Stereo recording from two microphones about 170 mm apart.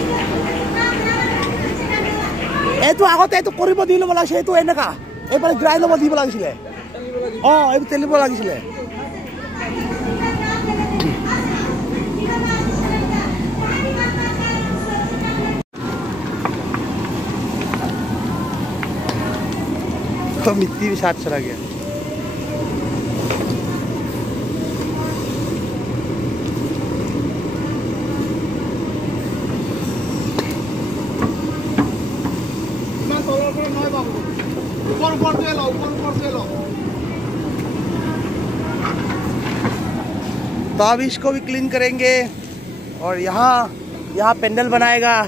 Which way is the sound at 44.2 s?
15° right (ahead or behind).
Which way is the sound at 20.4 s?
Centre (ahead or behind).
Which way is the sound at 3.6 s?
20° right (ahead or behind).